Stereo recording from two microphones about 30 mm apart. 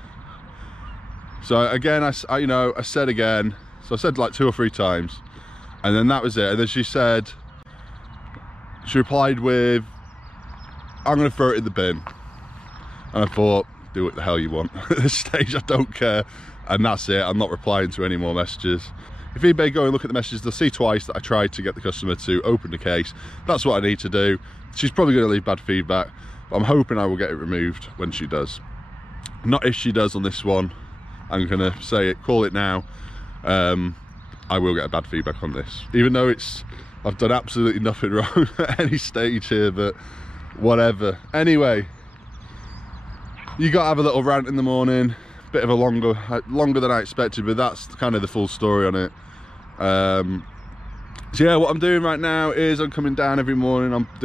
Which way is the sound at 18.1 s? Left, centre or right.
Left.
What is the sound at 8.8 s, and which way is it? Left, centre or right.
Speech, left.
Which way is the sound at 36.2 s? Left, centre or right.
Left.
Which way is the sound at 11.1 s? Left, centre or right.
Left.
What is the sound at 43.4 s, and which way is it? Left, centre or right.
Speech, left.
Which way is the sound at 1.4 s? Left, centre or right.
Left.